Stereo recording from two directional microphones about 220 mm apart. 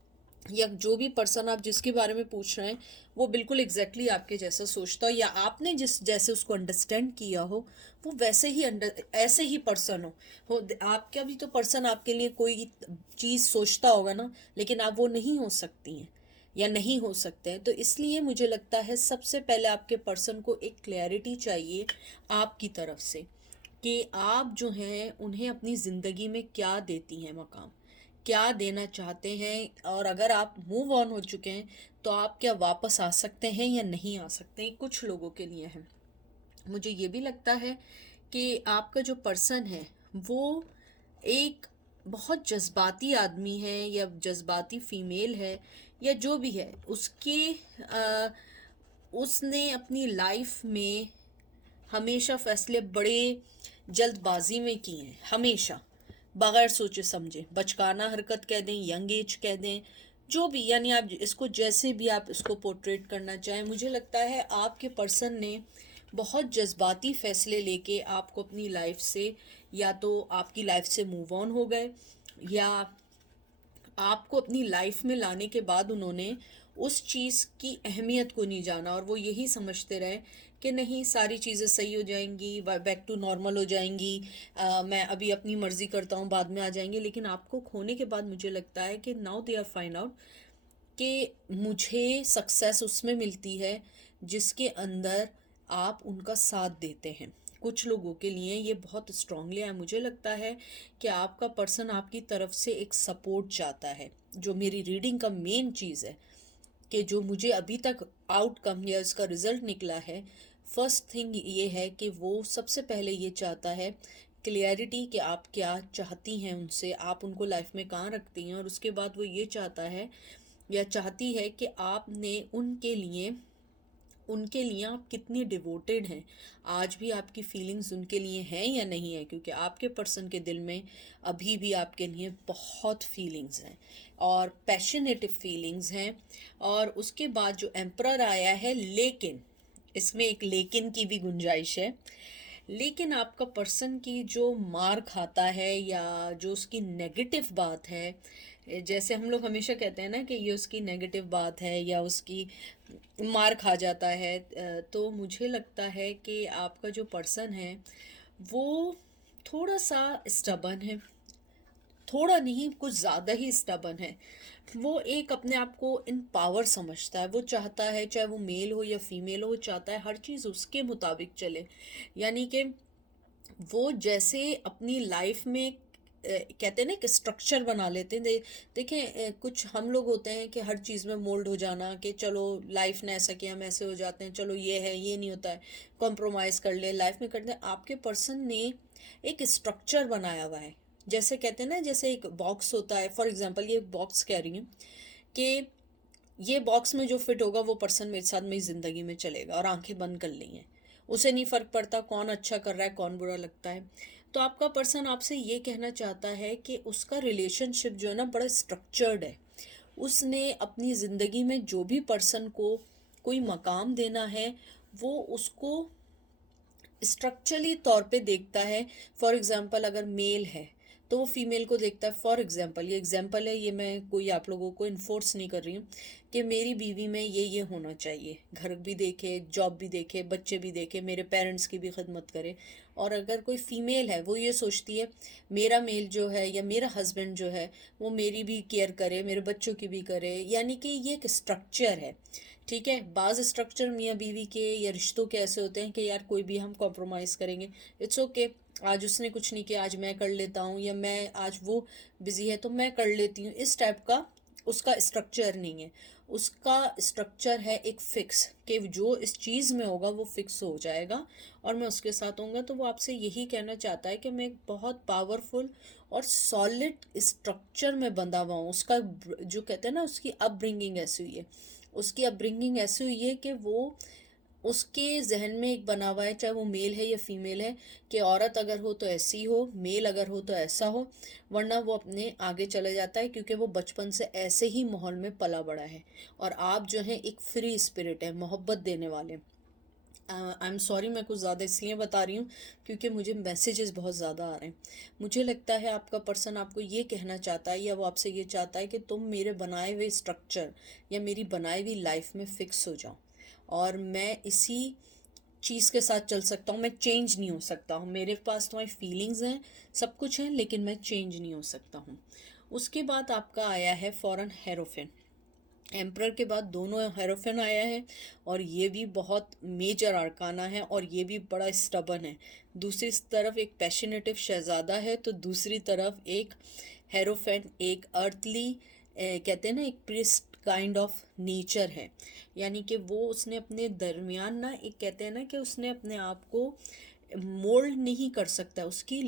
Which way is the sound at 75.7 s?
35° right (ahead or behind).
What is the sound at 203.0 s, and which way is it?
Speech, 30° right (ahead or behind).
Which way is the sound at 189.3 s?
30° right (ahead or behind).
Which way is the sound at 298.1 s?
30° right (ahead or behind).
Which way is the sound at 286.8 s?
55° right (ahead or behind).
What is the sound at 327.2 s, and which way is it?
Speech, 35° right (ahead or behind).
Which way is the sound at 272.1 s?
55° right (ahead or behind).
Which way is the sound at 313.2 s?
35° right (ahead or behind).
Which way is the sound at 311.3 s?
20° right (ahead or behind).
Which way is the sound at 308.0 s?
35° right (ahead or behind).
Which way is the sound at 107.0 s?
35° right (ahead or behind).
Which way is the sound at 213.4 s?
35° right (ahead or behind).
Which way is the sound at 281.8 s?
55° right (ahead or behind).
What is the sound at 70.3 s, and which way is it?
A woman's voice, 35° right (ahead or behind).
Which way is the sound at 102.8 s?
35° right (ahead or behind).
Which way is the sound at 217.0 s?
35° right (ahead or behind).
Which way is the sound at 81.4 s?
35° right (ahead or behind).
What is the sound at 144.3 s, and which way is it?
Speech, 35° right (ahead or behind).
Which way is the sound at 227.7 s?
35° right (ahead or behind).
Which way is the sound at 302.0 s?
30° right (ahead or behind).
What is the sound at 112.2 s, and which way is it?
Speech, 30° right (ahead or behind).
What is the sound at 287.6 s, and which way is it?
A woman's voice, 30° right (ahead or behind).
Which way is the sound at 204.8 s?
40° right (ahead or behind).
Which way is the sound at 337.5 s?
35° right (ahead or behind).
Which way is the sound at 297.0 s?
55° right (ahead or behind).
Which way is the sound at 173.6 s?
40° right (ahead or behind).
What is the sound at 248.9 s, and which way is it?
A woman's voice, 30° right (ahead or behind).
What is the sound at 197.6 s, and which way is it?
Speech, 35° right (ahead or behind).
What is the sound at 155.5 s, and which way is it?
Speech, 20° right (ahead or behind).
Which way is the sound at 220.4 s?
35° right (ahead or behind).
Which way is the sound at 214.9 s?
30° right (ahead or behind).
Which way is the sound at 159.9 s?
40° right (ahead or behind).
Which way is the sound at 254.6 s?
30° right (ahead or behind).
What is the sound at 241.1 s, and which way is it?
Speech, 30° right (ahead or behind).